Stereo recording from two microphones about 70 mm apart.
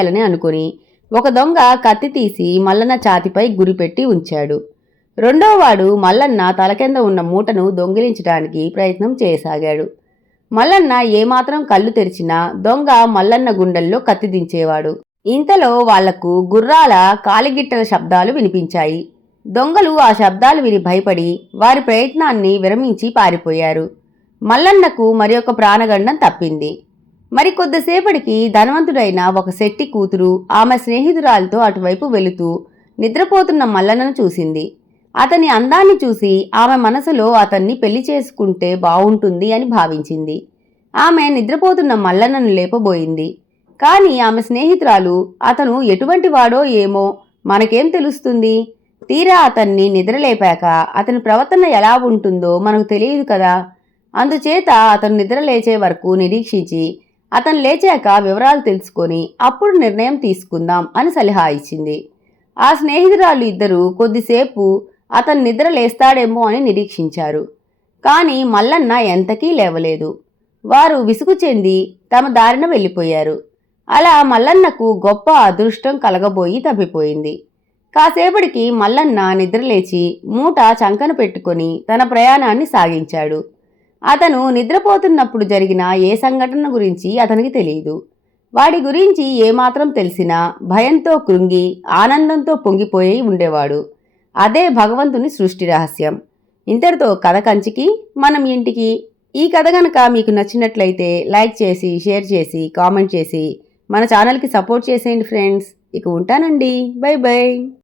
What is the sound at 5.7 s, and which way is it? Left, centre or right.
A woman's voice, left.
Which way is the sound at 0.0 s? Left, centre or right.
Left.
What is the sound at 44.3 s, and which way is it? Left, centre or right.
A woman's voice, left.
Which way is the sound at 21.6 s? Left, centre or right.
Left.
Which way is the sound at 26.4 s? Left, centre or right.
Left.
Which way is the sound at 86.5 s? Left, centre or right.
Left.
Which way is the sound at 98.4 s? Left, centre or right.
Left.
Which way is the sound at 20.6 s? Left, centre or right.
Left.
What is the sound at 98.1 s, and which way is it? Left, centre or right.
Speech, left.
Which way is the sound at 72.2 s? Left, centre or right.
Left.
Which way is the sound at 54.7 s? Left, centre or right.
Left.